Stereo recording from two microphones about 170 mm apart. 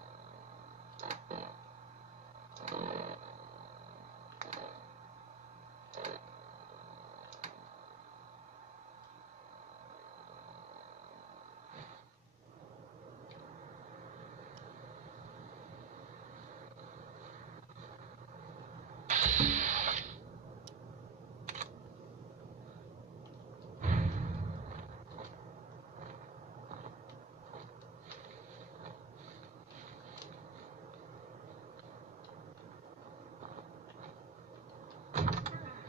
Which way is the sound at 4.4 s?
45° right (ahead or behind).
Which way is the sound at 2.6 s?
45° right (ahead or behind).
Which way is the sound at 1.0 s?
45° right (ahead or behind).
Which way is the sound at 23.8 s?
45° right (ahead or behind).